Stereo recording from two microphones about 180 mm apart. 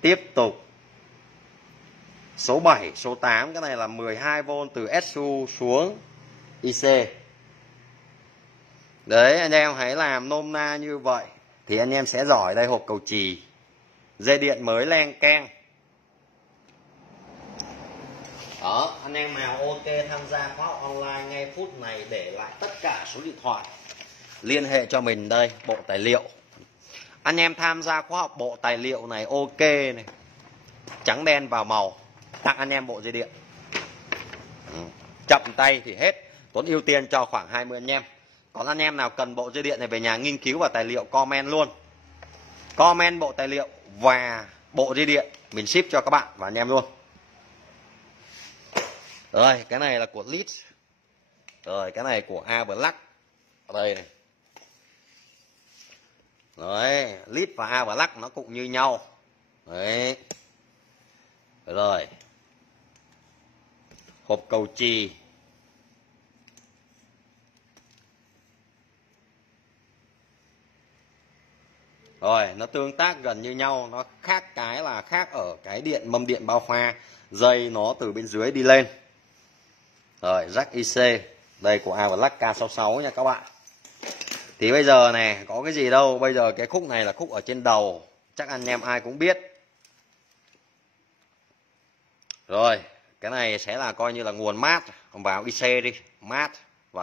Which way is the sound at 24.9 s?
40° left (ahead or behind).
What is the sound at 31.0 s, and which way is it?
A man's voice, 5° right (ahead or behind).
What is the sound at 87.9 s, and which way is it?
Speech, centre (ahead or behind).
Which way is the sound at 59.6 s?
25° left (ahead or behind).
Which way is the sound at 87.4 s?
20° left (ahead or behind).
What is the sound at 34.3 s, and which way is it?
Pulleys, 5° right (ahead or behind).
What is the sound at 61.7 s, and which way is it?
A man's voice, 35° left (ahead or behind).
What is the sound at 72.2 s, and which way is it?
A man's voice, 30° left (ahead or behind).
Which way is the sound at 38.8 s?
10° right (ahead or behind).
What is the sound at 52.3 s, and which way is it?
A man's voice, 30° left (ahead or behind).